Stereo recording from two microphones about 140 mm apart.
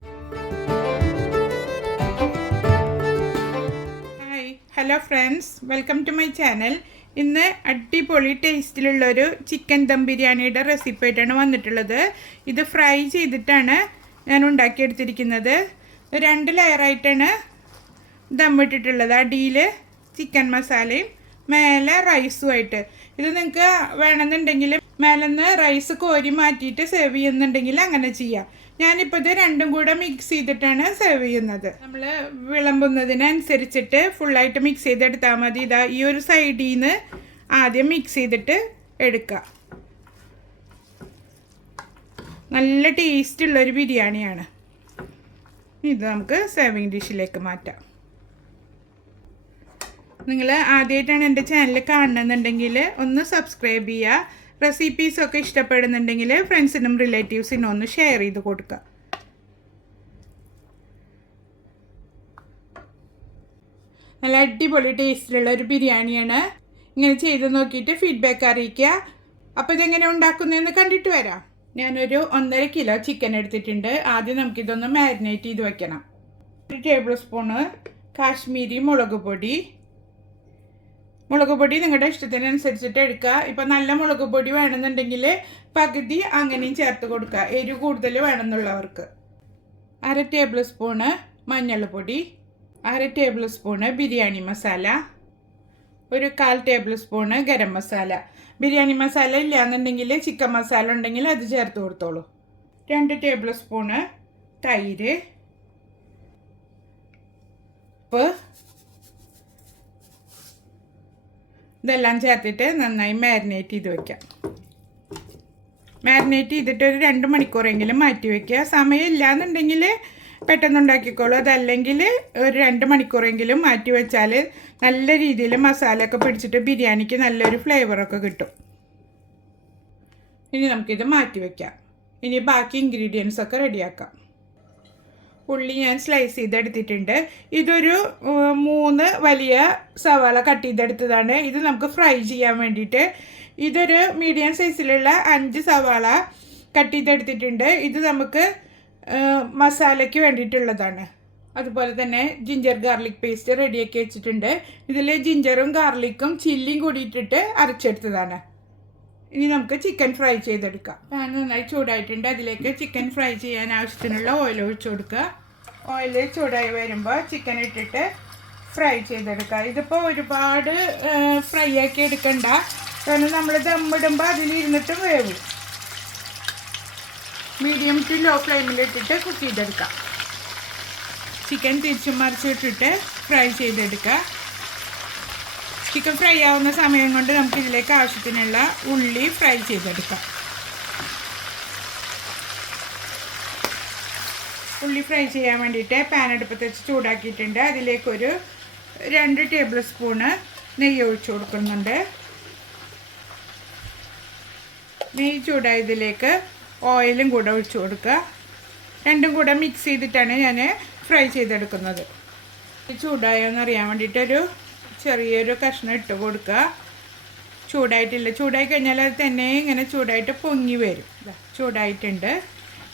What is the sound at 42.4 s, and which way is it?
A woman's voice, 55° right (ahead or behind).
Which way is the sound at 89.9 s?
45° right (ahead or behind).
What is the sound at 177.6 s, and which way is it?
Speech, 25° left (ahead or behind).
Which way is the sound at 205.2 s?
70° right (ahead or behind).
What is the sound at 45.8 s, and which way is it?
Speech, 65° right (ahead or behind).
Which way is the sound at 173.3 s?
25° right (ahead or behind).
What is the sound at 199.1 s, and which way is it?
A woman's voice, 80° right.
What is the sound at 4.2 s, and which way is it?
A woman's voice, 55° right (ahead or behind).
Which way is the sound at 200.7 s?
90° right.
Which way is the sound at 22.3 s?
60° right (ahead or behind).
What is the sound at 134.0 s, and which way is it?
A woman's voice, 50° right (ahead or behind).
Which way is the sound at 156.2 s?
40° right (ahead or behind).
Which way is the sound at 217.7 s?
55° right (ahead or behind).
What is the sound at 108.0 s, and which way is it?
Speech, 45° right (ahead or behind).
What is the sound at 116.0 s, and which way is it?
Speech, 60° right (ahead or behind).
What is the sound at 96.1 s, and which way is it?
Speech, 50° right (ahead or behind).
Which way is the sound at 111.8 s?
55° right (ahead or behind).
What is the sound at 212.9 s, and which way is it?
Speech, 35° right (ahead or behind).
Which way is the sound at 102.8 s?
60° right (ahead or behind).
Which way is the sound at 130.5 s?
45° right (ahead or behind).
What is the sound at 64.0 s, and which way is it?
Speech, 35° right (ahead or behind).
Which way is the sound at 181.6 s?
45° right (ahead or behind).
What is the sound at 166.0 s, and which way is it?
Speech, 15° right (ahead or behind).